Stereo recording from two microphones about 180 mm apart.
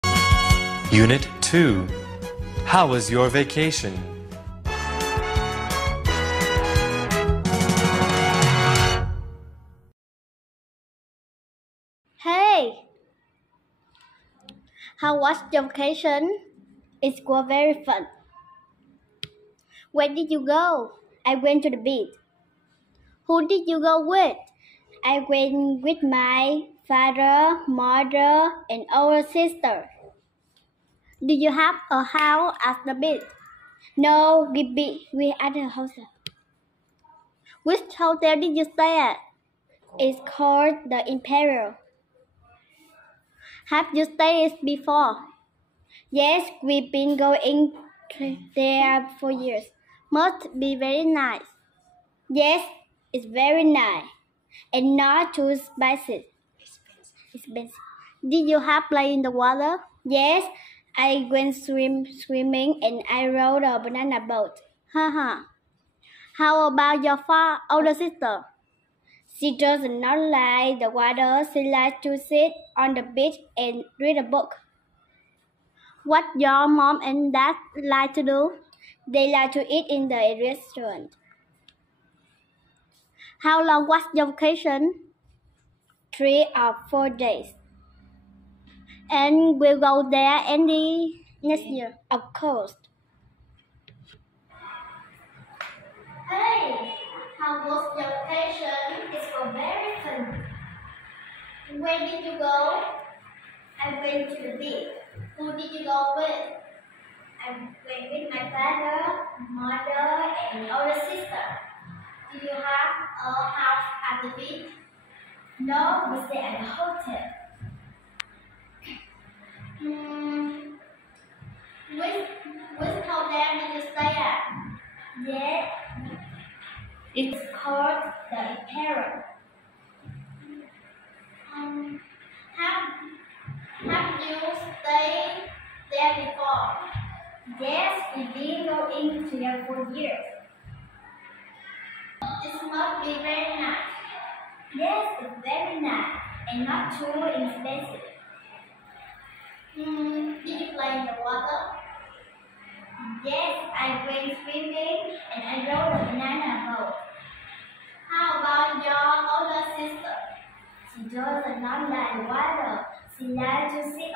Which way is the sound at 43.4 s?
5° left (ahead or behind).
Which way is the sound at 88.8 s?
5° left (ahead or behind).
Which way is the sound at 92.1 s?
30° right (ahead or behind).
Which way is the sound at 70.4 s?
35° right (ahead or behind).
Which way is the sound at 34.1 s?
30° right (ahead or behind).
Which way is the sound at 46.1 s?
30° right (ahead or behind).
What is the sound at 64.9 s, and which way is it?
A woman's voice, 5° left (ahead or behind).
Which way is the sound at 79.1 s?
30° right (ahead or behind).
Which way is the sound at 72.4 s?
30° right (ahead or behind).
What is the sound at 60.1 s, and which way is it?
A woman's voice, 35° right (ahead or behind).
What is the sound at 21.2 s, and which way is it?
A woman's voice, 30° right (ahead or behind).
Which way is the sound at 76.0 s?
5° left (ahead or behind).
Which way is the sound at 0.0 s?
Centre (ahead or behind).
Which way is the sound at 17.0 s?
30° right (ahead or behind).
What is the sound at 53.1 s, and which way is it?
A woman's voice, 35° right (ahead or behind).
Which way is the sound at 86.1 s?
30° right (ahead or behind).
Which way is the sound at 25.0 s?
30° right (ahead or behind).